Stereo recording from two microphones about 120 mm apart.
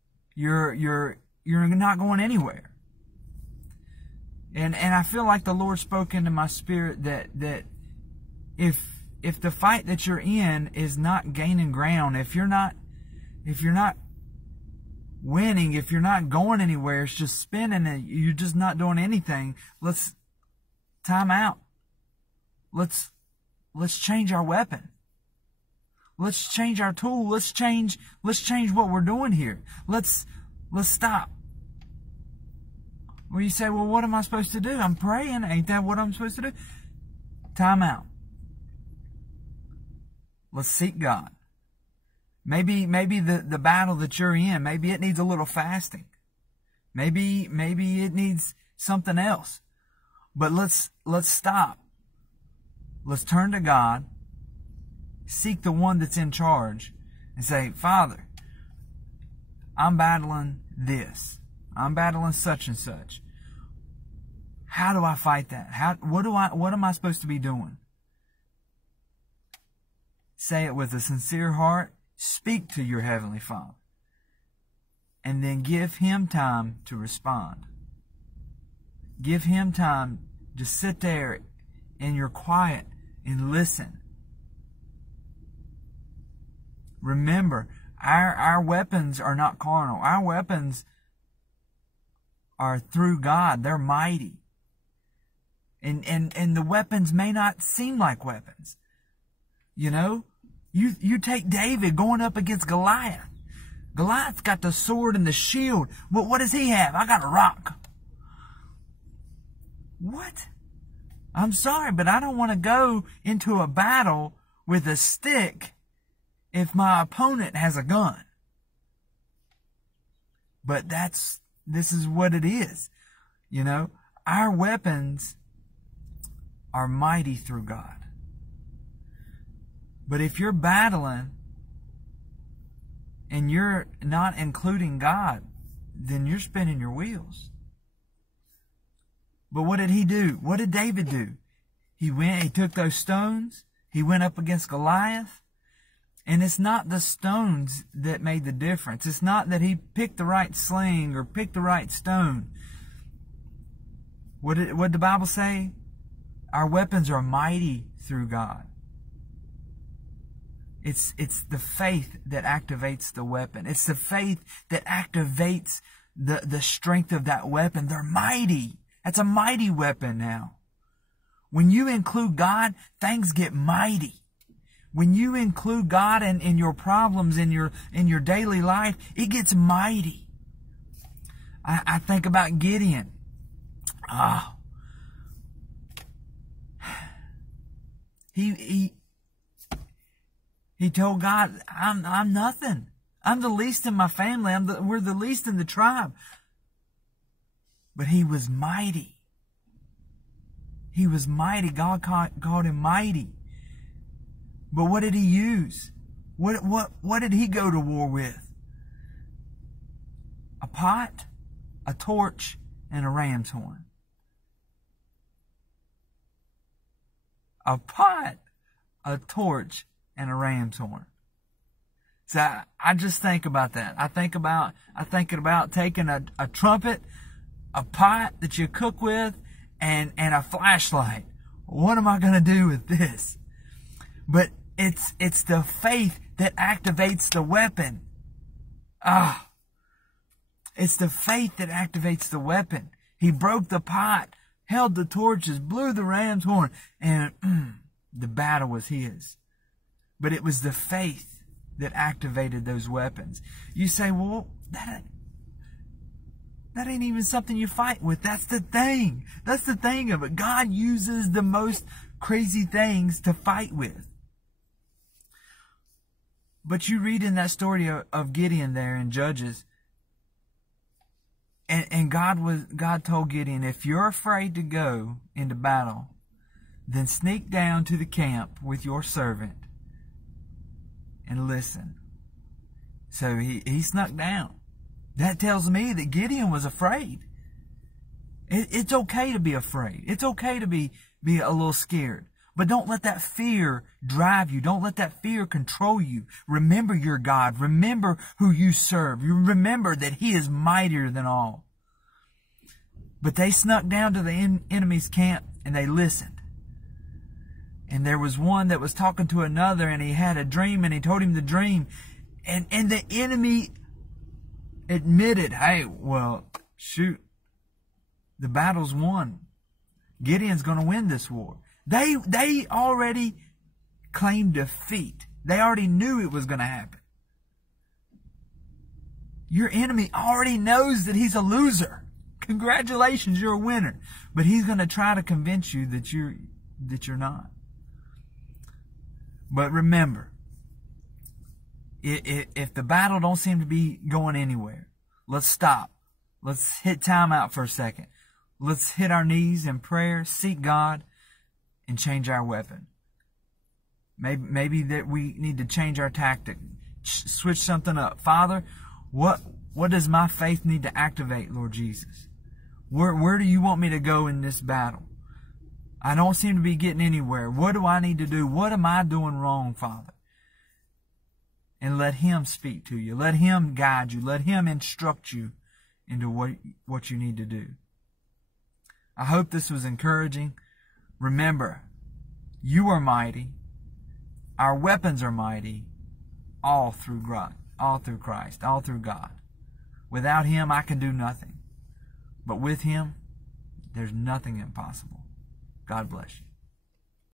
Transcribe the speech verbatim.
you're you're you're not going anywhere. And and I feel like the Lord spoke into my spirit that that if if the fight that you're in is not gaining ground, if you're not if you're not winning, if you're not going anywhere, it's just spinning and you're just not doing anything, let's time out. Let's let's change our weapon. Let's change our tool. Let's change let's change what we're doing here. Let's let's stop. Well, you say, well, what am I supposed to do? I'm praying. Ain't that what I'm supposed to do? Time out. Let's seek God. Maybe maybe the, the battle that you're in, maybe it needs a little fasting. Maybe maybe it needs something else. But let's let's stop. Let's turn to God. Seek the one that's in charge and say, Father, I'm battling this. I'm battling such and such. How do I fight that? How what do I what am I supposed to be doing? Say it with a sincere heart. Speak to your Heavenly Father. And then give Him time to respond. Give Him time to sit there in your quiet and listen. Remember, our, our weapons are not carnal. Our weapons are through God. They're mighty. And, and, and the weapons may not seem like weapons. You know, you, you take David going up against Goliath. Goliath's got the sword and the shield. But what does he have? I got a rock. What? I'm sorry, but I don't want to go into a battle with a stick if my opponent has a gun. But that's, this is what it is. You know, our weapons are mighty through God. But if you're battling and you're not including God, then you're spinning your wheels. But what did he do? What did David do? He went, he took those stones, he went up against Goliath, and it's not the stones that made the difference. It's not that he picked the right sling or picked the right stone. What did, what did the Bible say? Our weapons are mighty through God. It's, it's the faith that activates the weapon. It's the faith that activates the, the strength of that weapon. They're mighty. That's a mighty weapon now. When you include God, things get mighty. When you include God in, in your problems, in your, in your daily life, it gets mighty. I, I think about Gideon. Ah. He, he, he told God, I'm, I'm nothing. I'm the least in my family. I'm the, we're the least in the tribe. But he was mighty. He was mighty. God called, called him mighty. But what did he use? What, what, what did he go to war with? A pot, a torch, and a ram's horn. a pot, a torch, and a ram's horn. So I, I just think about that. I think about, I thinking about taking a, a trumpet, a pot that you cook with, and, and a flashlight. What am I going to do with this? But it's, it's the faith that activates the weapon. Ah, it's the faith that activates the weapon. He broke the pot, held the torches, blew the ram's horn, and mm, the battle was his. But it was the faith that activated those weapons. You say, well, that, that ain't even something you fight with. That's the thing. That's the thing of it. God uses the most crazy things to fight with. But you read in that story of, of Gideon there in Judges, and, and God was God told Gideon, if you're afraid to go into battle, then sneak down to the camp with your servant and listen. So he, he snuck down. That tells me that Gideon was afraid. It, it's okay to be afraid. It's okay to be, be a little scared. But don't let that fear drive you. Don't let that fear control you. Remember your God. Remember who you serve. You remember that He is mightier than all. But they snuck down to the en- enemy's camp and they listened. And there was one that was talking to another, and he had a dream, and he told him the dream. And, and the enemy admitted, hey, well, shoot, the battle's won. Gideon's going to win this war. They, they already claimed defeat. They already knew it was going to happen. Your enemy already knows that he's a loser. Congratulations, you're a winner. But he's going to try to convince you that you're, that you're not. But remember, if the battle don't seem to be going anywhere, let's stop. Let's hit time out for a second. Let's hit our knees in prayer, seek God, and change our weapon. Maybe, maybe that we need to change our tactic, switch something up. Father, what, what does my faith need to activate, Lord Jesus? Where, where do you want me to go in this battle? I don't seem to be getting anywhere. What do I need to do? What am I doing wrong, Father? And let Him speak to you. Let Him guide you. Let Him instruct you into what, what you need to do. I hope this was encouraging. Remember, you are mighty. Our weapons are mighty. All through God, all through Christ, all through God. Without Him, I can do nothing. But with Him, there's nothing impossible. God bless you.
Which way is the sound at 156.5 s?
5° left (ahead or behind).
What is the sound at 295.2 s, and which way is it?
Speech, 15° left (ahead or behind).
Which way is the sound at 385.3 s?
5° left (ahead or behind).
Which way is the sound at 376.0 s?
5° left (ahead or behind).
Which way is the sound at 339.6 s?
Centre (ahead or behind).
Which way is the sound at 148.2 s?
Centre (ahead or behind).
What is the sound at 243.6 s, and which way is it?
A woman's voice, 15° left (ahead or behind).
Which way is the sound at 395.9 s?
10° left (ahead or behind).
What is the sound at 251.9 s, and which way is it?
Speech, centre (ahead or behind).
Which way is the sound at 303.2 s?
15° left (ahead or behind).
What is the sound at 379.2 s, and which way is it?
Speech, 5° left (ahead or behind).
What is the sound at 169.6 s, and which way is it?
Speech, centre (ahead or behind).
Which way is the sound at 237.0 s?
15° left (ahead or behind).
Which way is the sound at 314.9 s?
10° left (ahead or behind).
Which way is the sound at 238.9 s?
10° left (ahead or behind).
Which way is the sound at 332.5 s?
10° left (ahead or behind).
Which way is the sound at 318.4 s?
5° left (ahead or behind).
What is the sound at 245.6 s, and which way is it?
Speech, centre (ahead or behind).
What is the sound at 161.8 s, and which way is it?
A man's voice, 5° left (ahead or behind).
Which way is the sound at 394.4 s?
10° left (ahead or behind).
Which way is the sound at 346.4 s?
10° left (ahead or behind).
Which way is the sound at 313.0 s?
10° left (ahead or behind).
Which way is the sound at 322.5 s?
10° left (ahead or behind).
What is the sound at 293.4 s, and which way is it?
Speech, 10° left (ahead or behind).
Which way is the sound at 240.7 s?
15° left (ahead or behind).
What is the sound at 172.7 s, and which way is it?
Speech, 5° left (ahead or behind).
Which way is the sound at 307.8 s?
Centre (ahead or behind).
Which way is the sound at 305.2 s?
10° left (ahead or behind).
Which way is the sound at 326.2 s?
10° left (ahead or behind).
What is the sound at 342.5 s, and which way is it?
Speech, centre (ahead or behind).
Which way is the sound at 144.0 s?
Centre (ahead or behind).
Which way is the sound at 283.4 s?
15° left (ahead or behind).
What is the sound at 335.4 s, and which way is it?
Speech, 10° left (ahead or behind).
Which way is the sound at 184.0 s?
Centre (ahead or behind).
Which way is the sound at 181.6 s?
5° left (ahead or behind).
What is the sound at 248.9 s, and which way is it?
Speech, centre (ahead or behind).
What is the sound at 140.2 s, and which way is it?
A man's voice, 10° left (ahead or behind).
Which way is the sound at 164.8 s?
15° left (ahead or behind).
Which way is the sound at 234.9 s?
5° left (ahead or behind).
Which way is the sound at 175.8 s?
Centre (ahead or behind).